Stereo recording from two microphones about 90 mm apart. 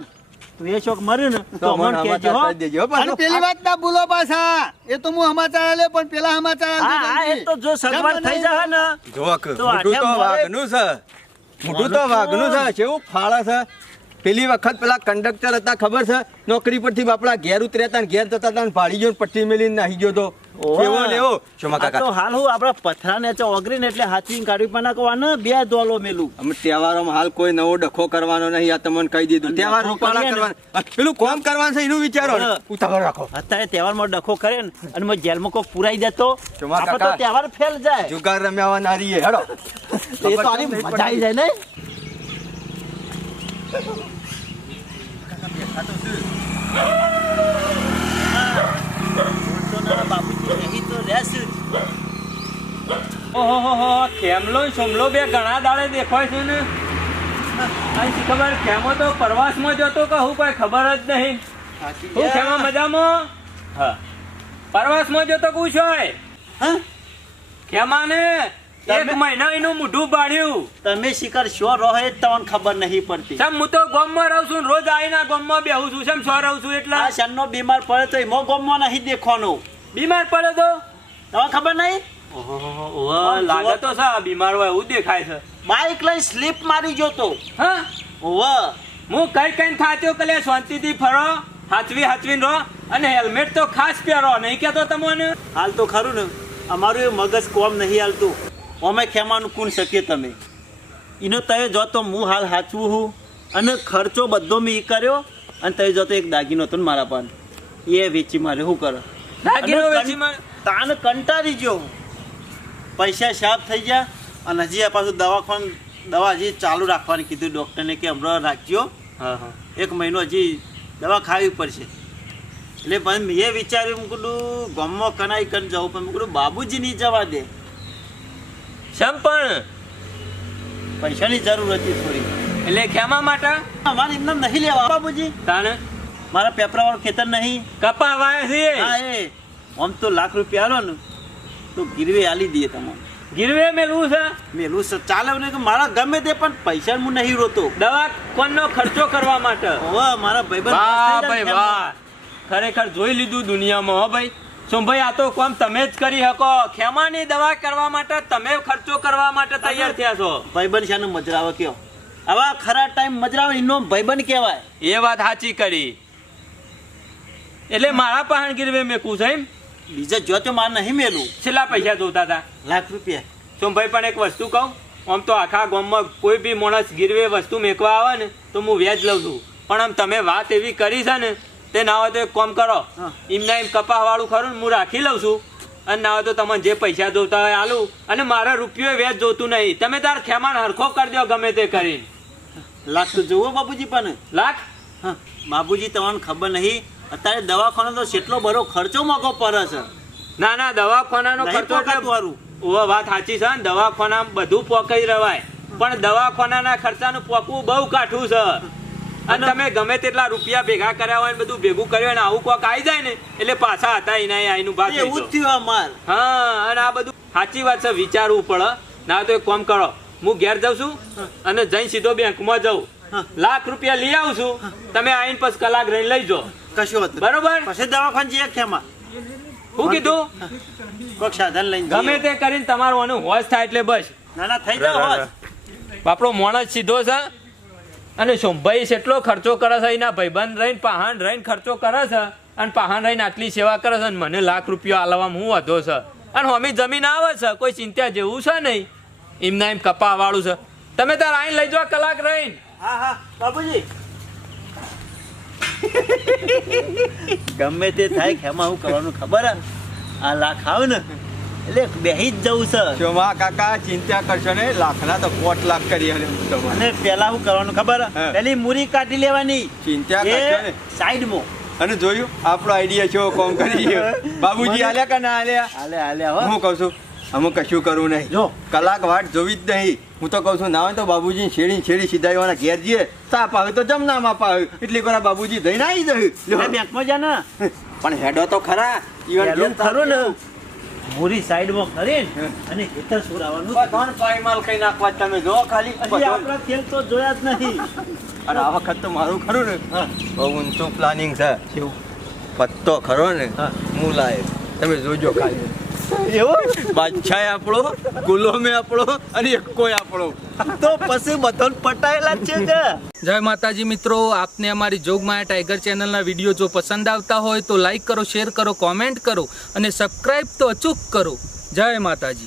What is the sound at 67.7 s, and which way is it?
Speech, 15° right (ahead or behind).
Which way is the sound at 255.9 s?
15° left (ahead or behind).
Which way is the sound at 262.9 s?
10° left (ahead or behind).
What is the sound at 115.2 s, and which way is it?
A man's voice, centre (ahead or behind).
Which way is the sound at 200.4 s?
10° right (ahead or behind).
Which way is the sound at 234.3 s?
10° left (ahead or behind).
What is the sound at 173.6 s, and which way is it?
A man's voice, 15° right (ahead or behind).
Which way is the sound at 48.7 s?
20° right (ahead or behind).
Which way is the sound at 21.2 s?
Centre (ahead or behind).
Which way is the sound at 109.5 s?
5° right (ahead or behind).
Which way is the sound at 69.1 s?
20° right (ahead or behind).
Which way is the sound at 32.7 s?
10° right (ahead or behind).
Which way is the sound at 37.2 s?
10° left (ahead or behind).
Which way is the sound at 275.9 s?
20° right (ahead or behind).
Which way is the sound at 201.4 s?
Centre (ahead or behind).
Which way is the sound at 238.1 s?
5° right (ahead or behind).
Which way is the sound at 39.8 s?
20° left (ahead or behind).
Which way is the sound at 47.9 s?
Centre (ahead or behind).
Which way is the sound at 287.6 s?
15° left (ahead or behind).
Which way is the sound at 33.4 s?
20° left (ahead or behind).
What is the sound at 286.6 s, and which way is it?
A man's voice, 10° right (ahead or behind).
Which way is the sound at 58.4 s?
Centre (ahead or behind).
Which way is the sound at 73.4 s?
20° right (ahead or behind).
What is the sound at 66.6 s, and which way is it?
Speech, 5° left (ahead or behind).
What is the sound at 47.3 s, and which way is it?
Vehicle, 15° left (ahead or behind).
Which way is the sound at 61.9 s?
5° right (ahead or behind).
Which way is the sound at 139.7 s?
15° left (ahead or behind).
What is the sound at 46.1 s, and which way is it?
Vehicle, 30° left (ahead or behind).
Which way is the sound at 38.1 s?
5° right (ahead or behind).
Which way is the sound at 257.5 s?
10° right (ahead or behind).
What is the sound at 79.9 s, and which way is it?
A man's voice, 20° right (ahead or behind).